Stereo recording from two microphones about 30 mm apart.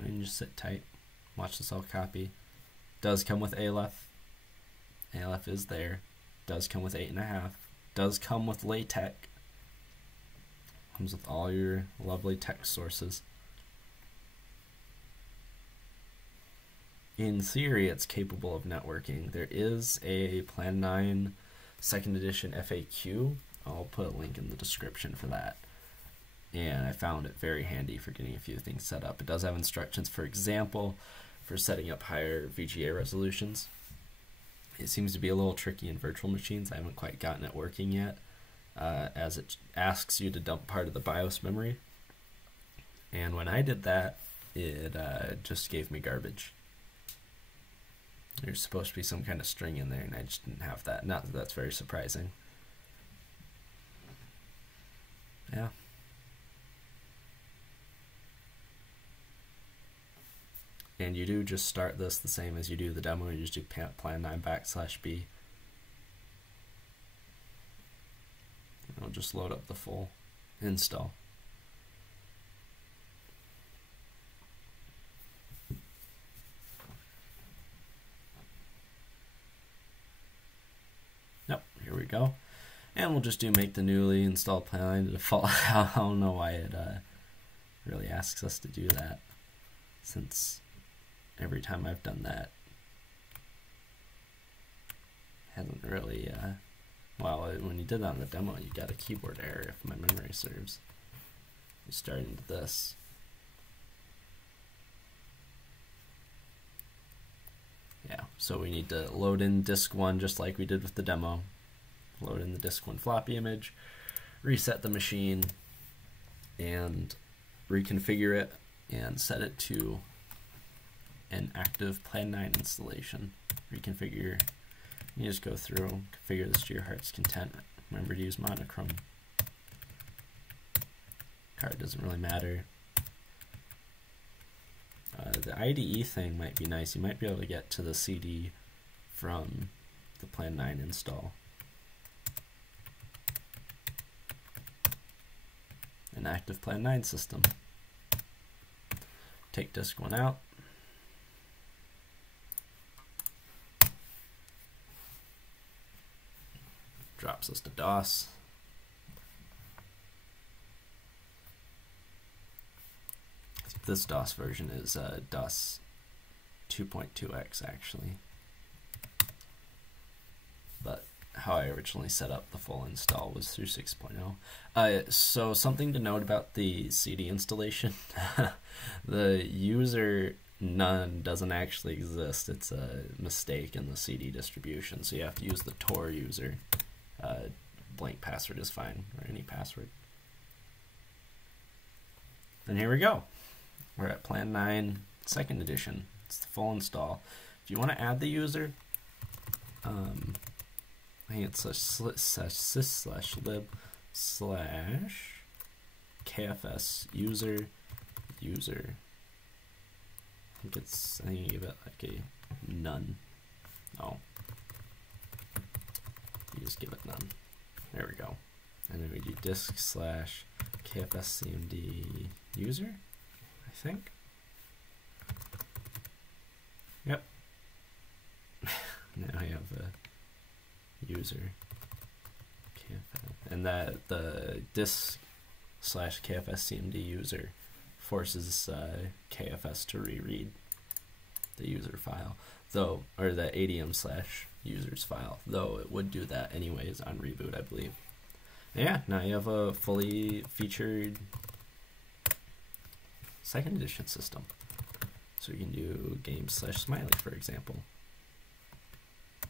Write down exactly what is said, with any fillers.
and just sit tight, watch the cell copy. Does come with A L F. A L F is there. Does come with eight and a half. Does come with LaTeX. Comes with all your lovely text sources. In theory, it's capable of networking. There is a Plan nine second edition F A Q. I'll put a link in the description for that. And I found it very handy for getting a few things set up. It does have instructions, for example, for setting up higher V G A resolutions. It seems to be a little tricky in virtual machines. I haven't quite gotten it working yet, uh, as it asks you to dump part of the BIOS memory. And when I did that, it uh, just gave me garbage. There's supposed to be some kind of string in there, and I just didn't have that. Not that that's very surprising. Yeah. And you do just start this the same as you do the demo. You just do plan nine backslash B. It'll just load up the full install. Yep, here we go. And we'll just do make the newly installed plan nine to default. I don't know why it uh, really asks us to do that, since every time I've done that, hasn't really, uh, well, when you did that in the demo, you got a keyboard error if my memory serves. You start into this. Yeah, so we need to load in disk one just like we did with the demo. Load in the disk one floppy image, reset the machine, and reconfigure it, and set it to an active Plan nine installation. Reconfigure. You just go through, configure this to your heart's content. Remember to use monochrome. Card doesn't really matter. Uh, the I D E thing might be nice. You might be able to get to the C D from the Plan nine install. An active Plan nine system. Take disk one out. Drops us to DOS. This DOS version is uh, DOS two point two X actually. But how I originally set up the full install was through six point oh. Uh, so something to note about the C D installation. The user none doesn't actually exist. It's a mistake in the C D distribution. So you have to use the Tor user. Uh, blank password is fine, or any password. And here we go. We're at Plan nine second edition. It's the full install. If you want to add the user, um, I think it's slash sys slash lib slash kfs user user. I think it's, I think you give it like a none. No. You just give it none. There we go. And then we do disk slash kfscmd user, I think. Yep. Now I have a user. And that the disk slash kfscmd user forces uh, K F S to reread the user file, though, or the A D M slash users file, though it would do that anyways on reboot, I believe. Yeah, now you have a fully featured second edition system. So you can do game slash smiley, for example.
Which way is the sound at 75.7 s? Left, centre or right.
Centre.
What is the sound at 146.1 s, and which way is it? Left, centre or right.
Speech, centre.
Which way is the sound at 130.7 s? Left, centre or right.
Right.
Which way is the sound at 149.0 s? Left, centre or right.
Centre.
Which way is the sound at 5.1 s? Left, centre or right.
Centre.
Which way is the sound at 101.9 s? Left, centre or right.
Centre.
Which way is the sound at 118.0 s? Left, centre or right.
Centre.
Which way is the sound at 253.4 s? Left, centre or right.
Centre.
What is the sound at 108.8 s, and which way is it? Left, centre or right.
Speech, centre.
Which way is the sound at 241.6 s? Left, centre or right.
Centre.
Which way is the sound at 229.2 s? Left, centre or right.
Centre.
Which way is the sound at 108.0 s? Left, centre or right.
Centre.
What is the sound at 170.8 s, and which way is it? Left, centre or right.
Speech, centre.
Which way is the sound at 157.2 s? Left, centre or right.
Centre.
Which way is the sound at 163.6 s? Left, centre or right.
Centre.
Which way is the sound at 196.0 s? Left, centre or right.
Centre.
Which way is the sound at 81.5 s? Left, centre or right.
Centre.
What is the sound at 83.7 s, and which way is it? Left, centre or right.
Speech, centre.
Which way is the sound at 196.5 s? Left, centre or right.
Centre.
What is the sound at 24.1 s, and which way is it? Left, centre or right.
Speech, centre.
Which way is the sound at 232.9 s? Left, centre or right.
Centre.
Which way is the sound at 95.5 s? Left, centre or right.
Centre.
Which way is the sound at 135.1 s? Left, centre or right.
Centre.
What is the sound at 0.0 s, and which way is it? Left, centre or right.
Speech, centre.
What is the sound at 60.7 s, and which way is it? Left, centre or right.
Speech, centre.